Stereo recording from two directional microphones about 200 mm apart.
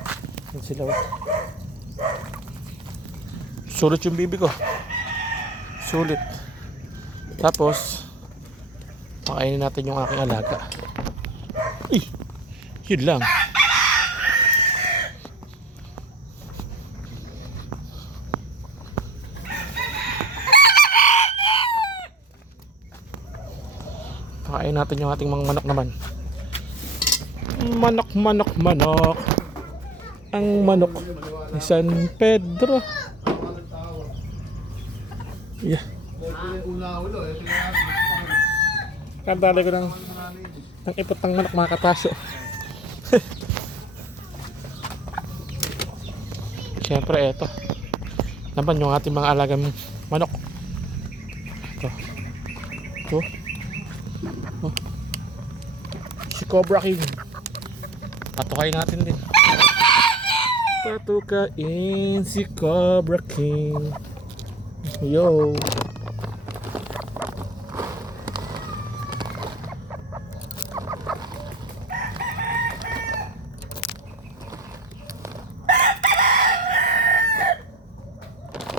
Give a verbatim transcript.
Yan sila. Sulit yung bibi ko. Sulit. Tapos pakainin natin yung aking alaga. Uy, yun lang. Pakainin natin yung ating mga manok naman. Manok, manok, manok. Ang manok ni San Pedro. Yeah. Kandali ko ng ng ipot ng manok mga katasyo. Siyempre eto naman yung ating mga alagang manok. Ito. Ito. Oh. Si Cobra King. Patukain natin din. Patukain si Cobra King. Yo.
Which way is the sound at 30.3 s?
5° right (ahead or behind).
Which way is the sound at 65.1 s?
10° left (ahead or behind).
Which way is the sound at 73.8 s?
25° left (ahead or behind).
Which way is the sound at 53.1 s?
25° right (ahead or behind).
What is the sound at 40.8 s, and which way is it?
Speech, 30° left (ahead or behind).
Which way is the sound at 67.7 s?
15° right (ahead or behind).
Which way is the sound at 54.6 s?
20° right (ahead or behind).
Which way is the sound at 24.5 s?
5° left (ahead or behind).